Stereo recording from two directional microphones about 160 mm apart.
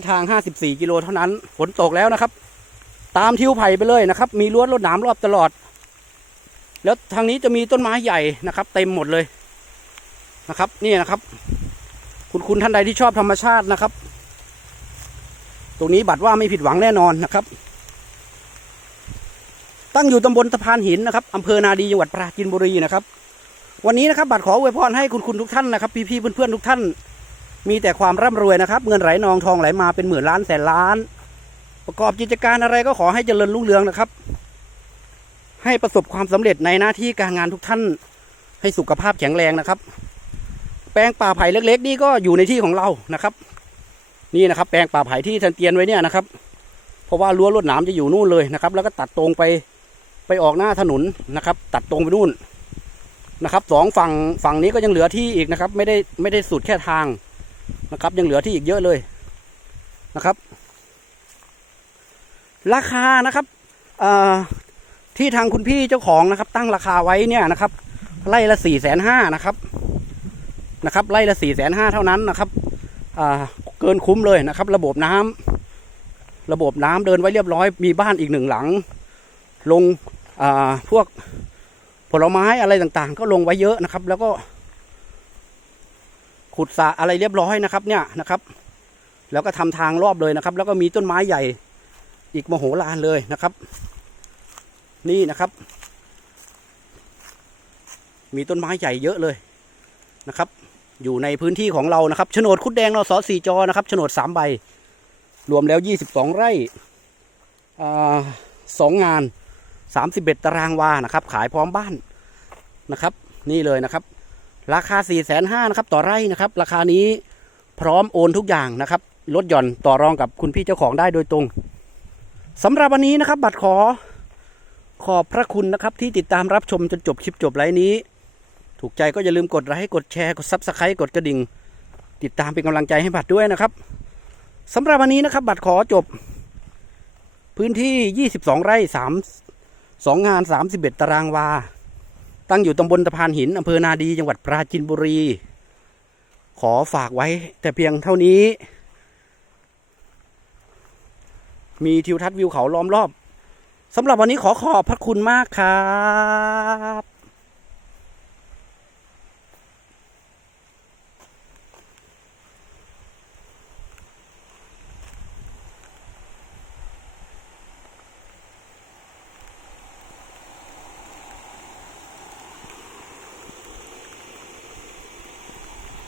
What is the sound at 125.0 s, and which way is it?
Speech, 10° right (ahead or behind).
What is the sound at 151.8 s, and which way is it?
A man's voice, centre (ahead or behind).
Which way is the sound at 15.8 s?
15° right (ahead or behind).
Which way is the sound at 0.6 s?
20° right (ahead or behind).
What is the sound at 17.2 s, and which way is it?
Speech, 30° right (ahead or behind).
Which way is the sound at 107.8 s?
45° right (ahead or behind).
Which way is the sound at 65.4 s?
10° left (ahead or behind).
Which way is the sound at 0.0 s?
35° right (ahead or behind).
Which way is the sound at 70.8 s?
10° right (ahead or behind).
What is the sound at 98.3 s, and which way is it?
Speech, 5° right (ahead or behind).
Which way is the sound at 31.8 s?
5° left (ahead or behind).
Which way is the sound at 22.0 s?
10° right (ahead or behind).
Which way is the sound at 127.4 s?
Centre (ahead or behind).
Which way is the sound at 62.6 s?
Centre (ahead or behind).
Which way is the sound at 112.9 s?
25° right (ahead or behind).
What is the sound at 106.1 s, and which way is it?
Speech, 35° right (ahead or behind).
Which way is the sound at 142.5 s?
Centre (ahead or behind).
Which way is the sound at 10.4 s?
5° right (ahead or behind).